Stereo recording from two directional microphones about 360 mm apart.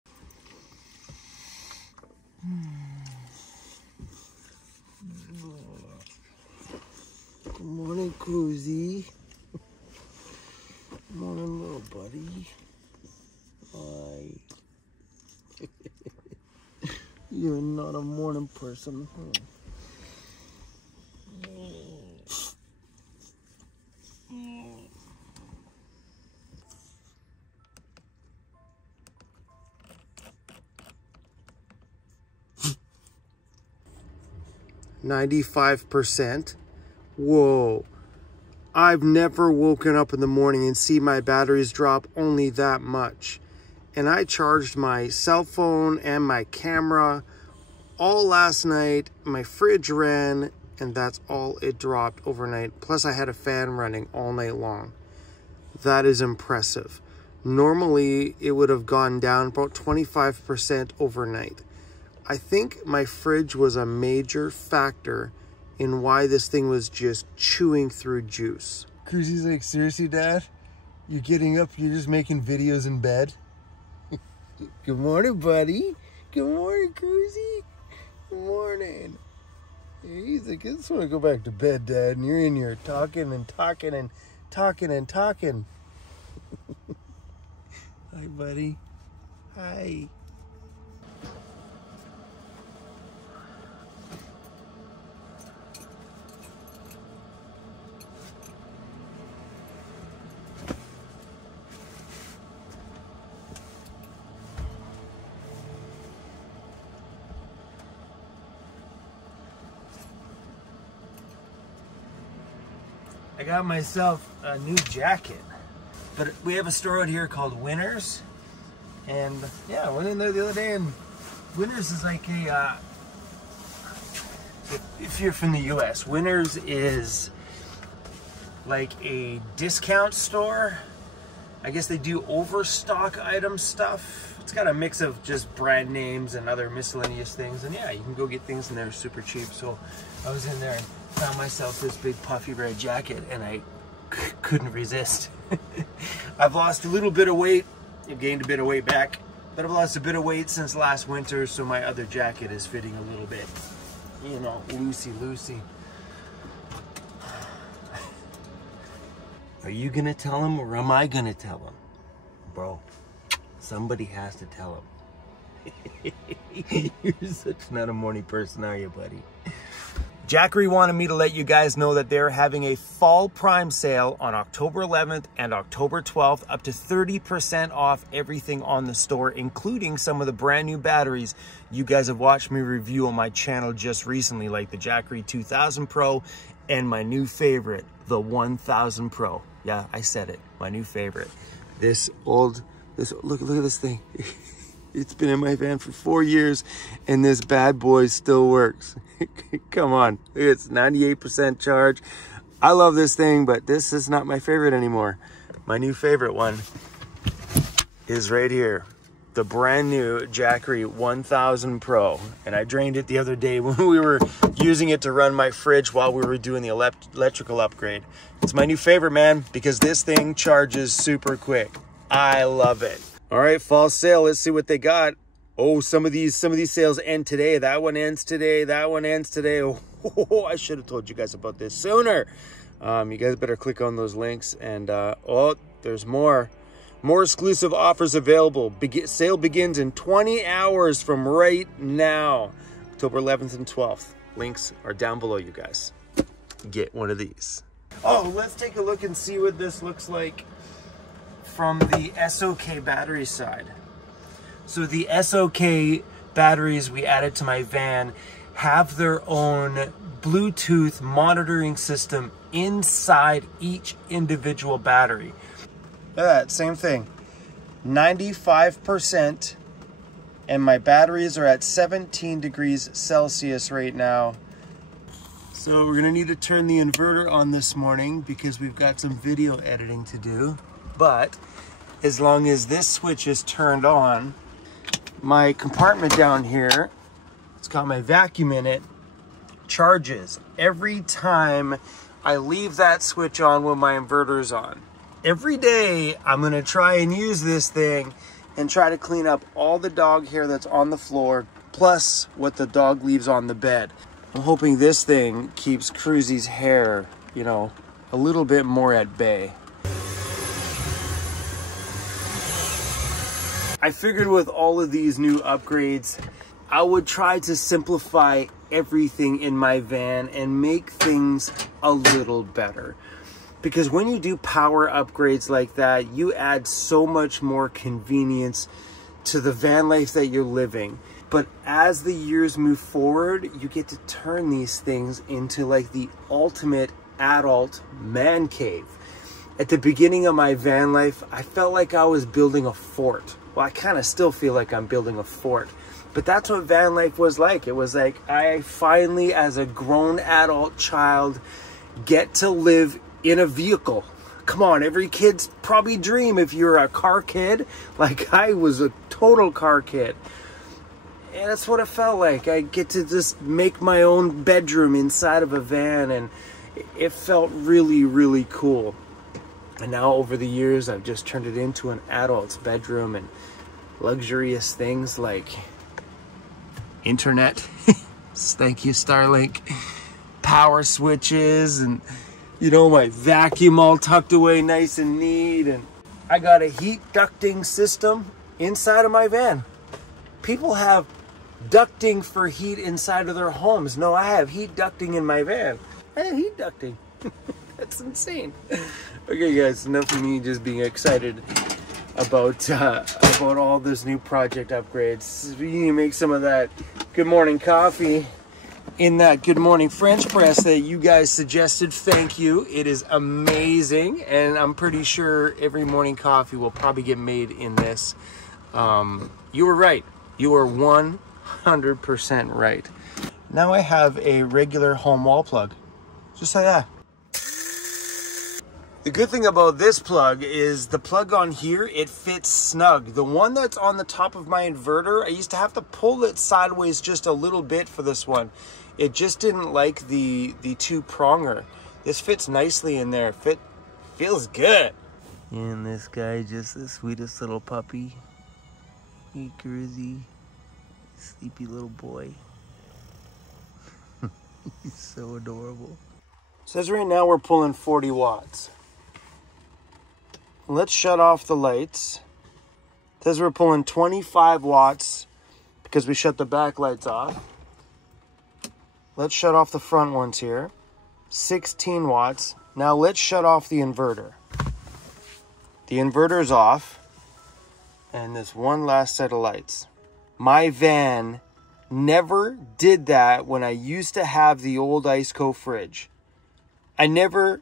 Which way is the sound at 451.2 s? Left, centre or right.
Centre.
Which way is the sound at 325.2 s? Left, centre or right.
Centre.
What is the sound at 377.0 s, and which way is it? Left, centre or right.
Speech, left.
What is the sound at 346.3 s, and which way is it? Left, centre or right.
Speech, centre.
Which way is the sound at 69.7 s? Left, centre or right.
Centre.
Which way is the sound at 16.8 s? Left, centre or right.
Centre.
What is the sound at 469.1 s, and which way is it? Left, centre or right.
Speech, centre.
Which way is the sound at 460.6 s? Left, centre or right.
Centre.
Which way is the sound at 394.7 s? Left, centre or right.
Centre.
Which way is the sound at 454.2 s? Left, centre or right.
Centre.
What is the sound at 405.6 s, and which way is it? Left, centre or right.
Speech, centre.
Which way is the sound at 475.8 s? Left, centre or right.
Centre.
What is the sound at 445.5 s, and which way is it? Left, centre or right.
Speech, centre.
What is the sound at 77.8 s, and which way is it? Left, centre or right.
Music, centre.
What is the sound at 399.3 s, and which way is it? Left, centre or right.
Speech, centre.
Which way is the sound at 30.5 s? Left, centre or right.
Centre.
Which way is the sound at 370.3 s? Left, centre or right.
Centre.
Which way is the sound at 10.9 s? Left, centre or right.
Centre.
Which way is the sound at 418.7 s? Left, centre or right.
Left.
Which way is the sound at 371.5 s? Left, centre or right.
Centre.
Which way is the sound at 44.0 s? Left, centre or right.
Centre.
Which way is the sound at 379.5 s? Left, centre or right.
Left.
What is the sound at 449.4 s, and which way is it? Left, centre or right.
Speech, centre.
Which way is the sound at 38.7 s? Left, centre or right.
Centre.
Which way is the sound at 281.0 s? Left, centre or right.
Left.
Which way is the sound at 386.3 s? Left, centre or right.
Centre.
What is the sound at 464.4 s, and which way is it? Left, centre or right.
Speech, centre.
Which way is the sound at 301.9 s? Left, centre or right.
Centre.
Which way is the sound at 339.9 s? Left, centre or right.
Centre.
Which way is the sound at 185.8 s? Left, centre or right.
Centre.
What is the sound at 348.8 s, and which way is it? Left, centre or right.
Speech, centre.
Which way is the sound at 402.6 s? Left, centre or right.
Centre.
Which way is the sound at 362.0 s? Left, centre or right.
Centre.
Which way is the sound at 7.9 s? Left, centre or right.
Centre.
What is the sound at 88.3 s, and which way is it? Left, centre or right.
Speech, centre.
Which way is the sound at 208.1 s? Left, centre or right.
Centre.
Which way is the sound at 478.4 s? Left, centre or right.
Centre.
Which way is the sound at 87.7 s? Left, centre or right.
Centre.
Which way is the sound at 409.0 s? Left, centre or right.
Left.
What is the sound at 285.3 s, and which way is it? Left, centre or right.
Speech, centre.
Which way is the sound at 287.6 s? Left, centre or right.
Centre.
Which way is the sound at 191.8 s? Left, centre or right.
Right.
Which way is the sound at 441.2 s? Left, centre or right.
Centre.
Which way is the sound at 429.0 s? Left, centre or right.
Centre.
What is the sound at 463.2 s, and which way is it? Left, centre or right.
Speech, centre.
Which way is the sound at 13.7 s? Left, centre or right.
Centre.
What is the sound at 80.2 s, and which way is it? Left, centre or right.
Speech, centre.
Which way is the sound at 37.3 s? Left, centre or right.
Centre.